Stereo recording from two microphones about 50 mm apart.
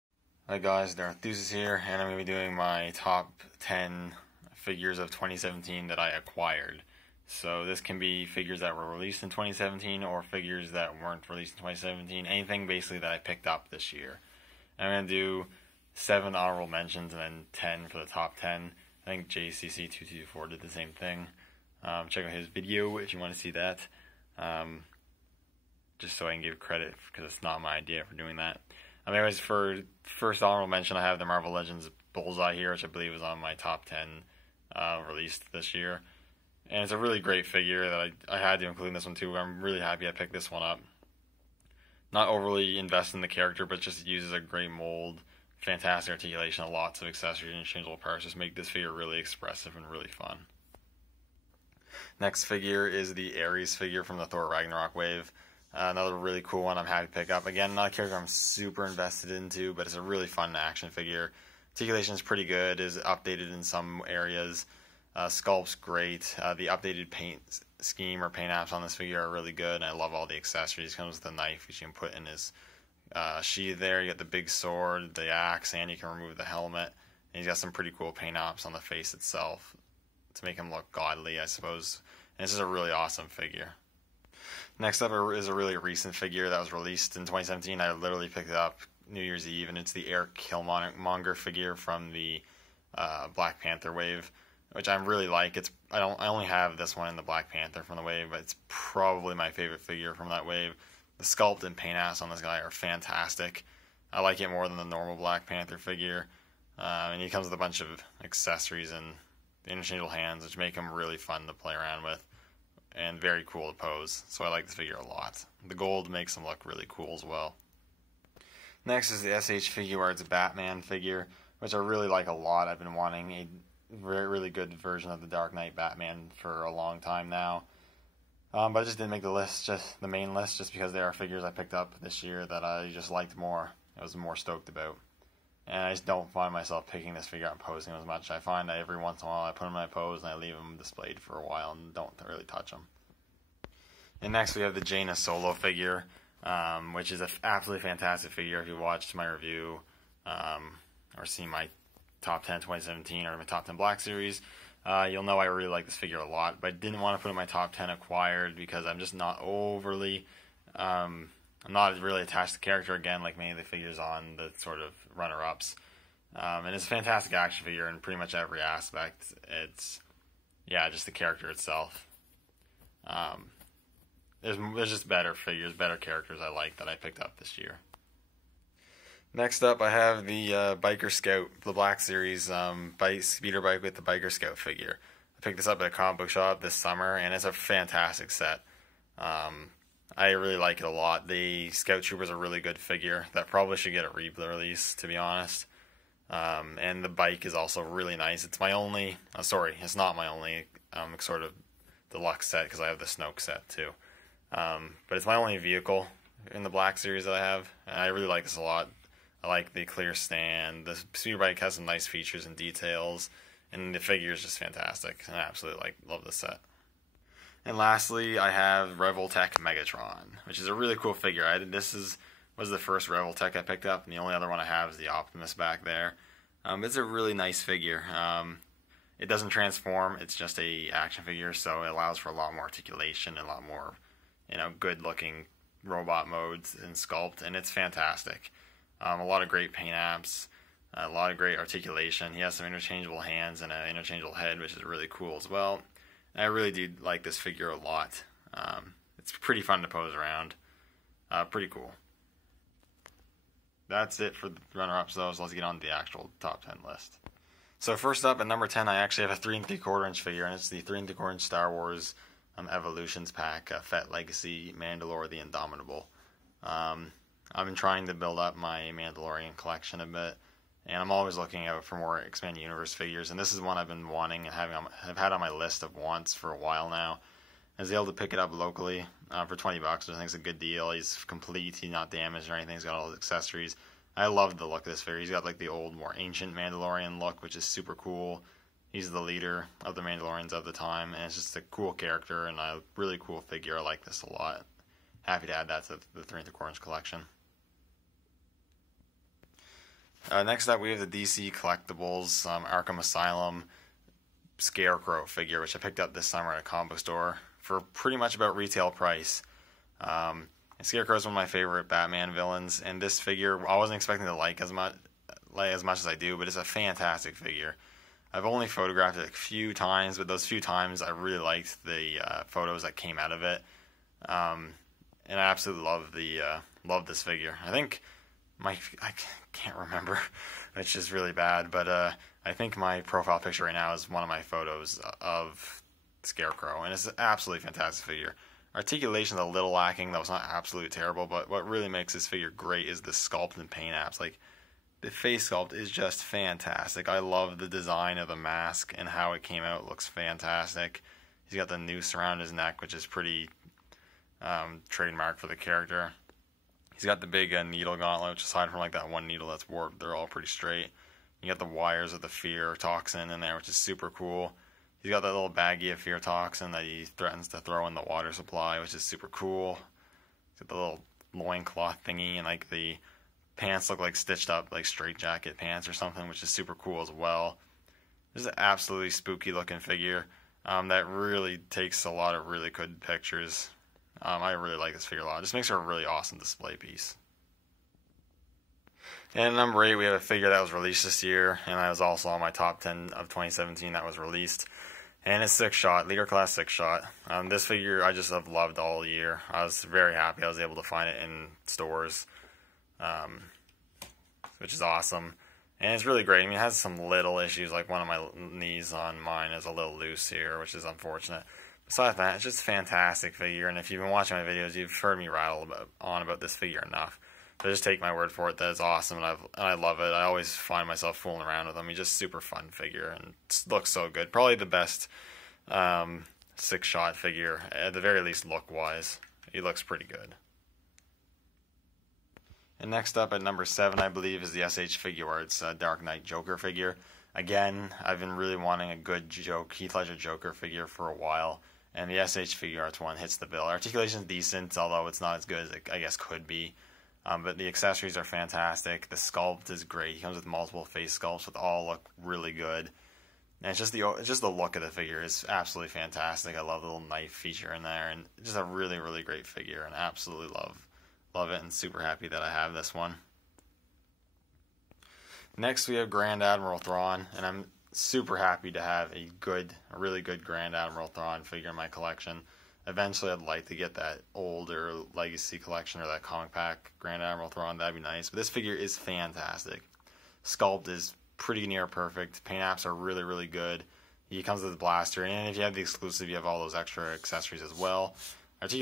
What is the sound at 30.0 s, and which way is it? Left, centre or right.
Speech, right.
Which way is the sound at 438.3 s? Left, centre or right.
Centre.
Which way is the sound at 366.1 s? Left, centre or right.
Right.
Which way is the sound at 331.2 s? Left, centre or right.
Centre.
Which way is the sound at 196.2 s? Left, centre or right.
Centre.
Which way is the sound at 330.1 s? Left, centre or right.
Right.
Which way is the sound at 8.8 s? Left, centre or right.
Right.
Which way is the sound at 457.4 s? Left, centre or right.
Centre.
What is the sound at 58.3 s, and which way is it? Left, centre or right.
Speech, right.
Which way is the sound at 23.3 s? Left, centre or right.
Right.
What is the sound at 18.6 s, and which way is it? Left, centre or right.
Speech, right.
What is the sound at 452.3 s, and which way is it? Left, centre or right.
Speech, right.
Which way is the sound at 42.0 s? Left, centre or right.
Centre.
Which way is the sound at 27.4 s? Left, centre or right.
Right.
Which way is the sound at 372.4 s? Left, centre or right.
Right.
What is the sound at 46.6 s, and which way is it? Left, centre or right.
Speech, centre.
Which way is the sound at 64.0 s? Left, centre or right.
Right.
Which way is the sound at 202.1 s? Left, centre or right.
Right.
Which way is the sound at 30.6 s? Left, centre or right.
Right.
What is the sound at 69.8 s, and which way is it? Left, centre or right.
Speech, centre.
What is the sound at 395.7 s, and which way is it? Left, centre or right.
Speech, right.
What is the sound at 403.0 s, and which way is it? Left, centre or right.
Speech, right.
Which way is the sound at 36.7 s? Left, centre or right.
Centre.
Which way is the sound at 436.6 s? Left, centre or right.
Right.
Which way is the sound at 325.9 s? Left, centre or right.
Right.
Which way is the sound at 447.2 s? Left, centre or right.
Right.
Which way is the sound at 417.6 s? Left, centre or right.
Right.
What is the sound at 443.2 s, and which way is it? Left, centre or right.
Speech, centre.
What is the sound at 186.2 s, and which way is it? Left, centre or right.
Speech, right.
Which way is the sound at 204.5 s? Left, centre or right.
Right.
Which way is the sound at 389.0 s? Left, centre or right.
Centre.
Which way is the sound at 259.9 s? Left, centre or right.
Centre.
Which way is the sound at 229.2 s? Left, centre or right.
Right.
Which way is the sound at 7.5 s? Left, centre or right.
Right.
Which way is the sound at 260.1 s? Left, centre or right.
Right.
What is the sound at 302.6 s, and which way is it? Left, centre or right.
Speech, centre.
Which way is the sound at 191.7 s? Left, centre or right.
Centre.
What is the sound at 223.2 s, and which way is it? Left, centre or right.
Speech, centre.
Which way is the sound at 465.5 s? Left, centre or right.
Centre.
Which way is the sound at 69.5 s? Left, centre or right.
Centre.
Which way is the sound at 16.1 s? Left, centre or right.
Right.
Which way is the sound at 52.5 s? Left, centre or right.
Centre.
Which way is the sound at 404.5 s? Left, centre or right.
Right.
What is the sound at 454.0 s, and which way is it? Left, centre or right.
Speech, right.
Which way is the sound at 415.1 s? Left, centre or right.
Right.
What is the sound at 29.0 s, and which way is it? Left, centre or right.
Speech, right.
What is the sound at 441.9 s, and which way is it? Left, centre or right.
A man's voice, centre.